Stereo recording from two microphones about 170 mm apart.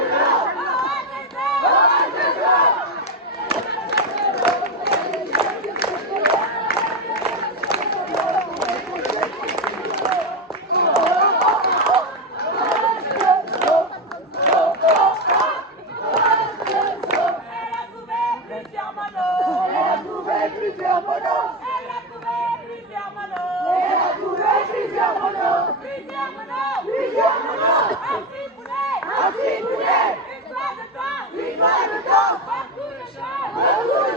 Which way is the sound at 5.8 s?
65° left (ahead or behind).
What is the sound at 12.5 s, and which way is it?
Crowd, 65° left (ahead or behind).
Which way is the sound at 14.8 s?
65° left (ahead or behind).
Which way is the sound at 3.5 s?
70° left (ahead or behind).